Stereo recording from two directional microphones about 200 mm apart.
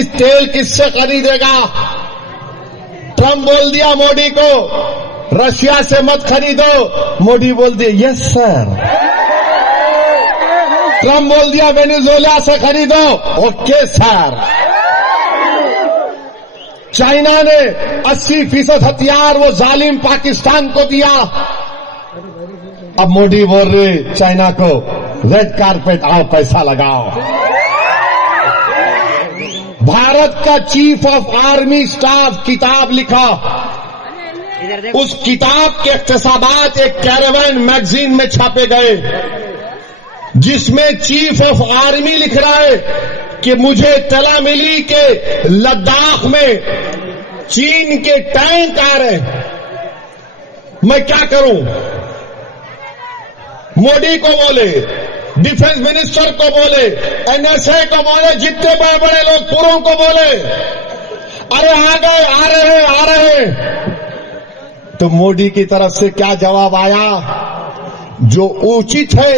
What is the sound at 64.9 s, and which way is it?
A man's voice, 35° left (ahead or behind).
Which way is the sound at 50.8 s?
35° left (ahead or behind).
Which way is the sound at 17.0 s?
35° left (ahead or behind).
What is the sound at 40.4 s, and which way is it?
A man's voice, 35° left (ahead or behind).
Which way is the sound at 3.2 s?
30° left (ahead or behind).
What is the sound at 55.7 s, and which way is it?
A man's voice, 35° left (ahead or behind).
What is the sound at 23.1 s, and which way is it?
A man's voice, 30° left (ahead or behind).